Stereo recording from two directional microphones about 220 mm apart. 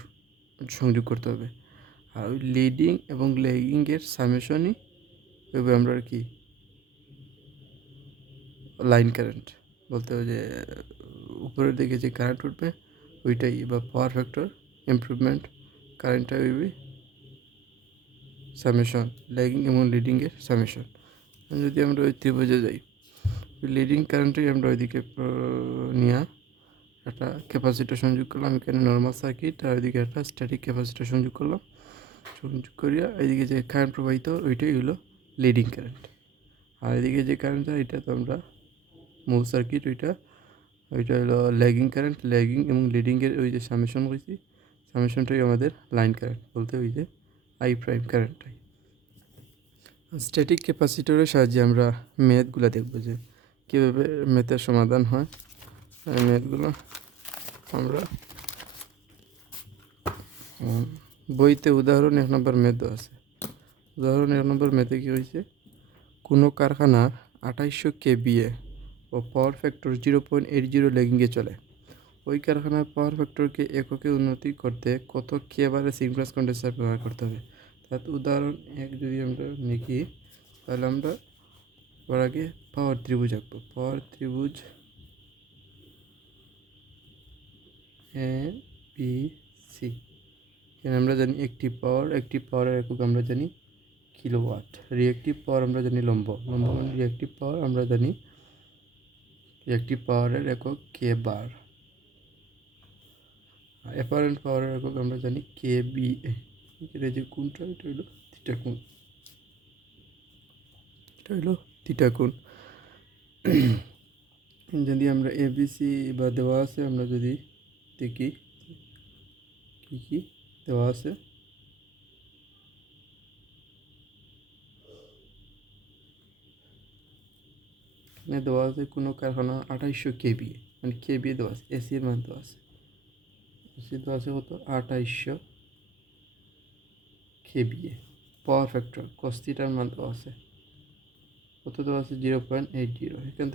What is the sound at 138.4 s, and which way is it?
Speech, 35° right (ahead or behind).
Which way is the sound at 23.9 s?
45° right (ahead or behind).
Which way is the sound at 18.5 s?
45° right (ahead or behind).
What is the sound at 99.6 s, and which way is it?
Speech, 40° right (ahead or behind).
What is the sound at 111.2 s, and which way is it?
Speech, 45° right (ahead or behind).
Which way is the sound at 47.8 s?
40° right (ahead or behind).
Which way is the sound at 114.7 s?
40° right (ahead or behind).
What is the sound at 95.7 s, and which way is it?
Speech, 35° right (ahead or behind).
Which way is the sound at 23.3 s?
50° right (ahead or behind).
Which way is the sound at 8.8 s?
45° right (ahead or behind).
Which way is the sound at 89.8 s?
45° right (ahead or behind).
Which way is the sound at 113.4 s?
45° right (ahead or behind).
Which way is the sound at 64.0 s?
45° right (ahead or behind).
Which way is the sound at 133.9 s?
35° right (ahead or behind).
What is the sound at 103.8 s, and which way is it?
Speech, 40° right (ahead or behind).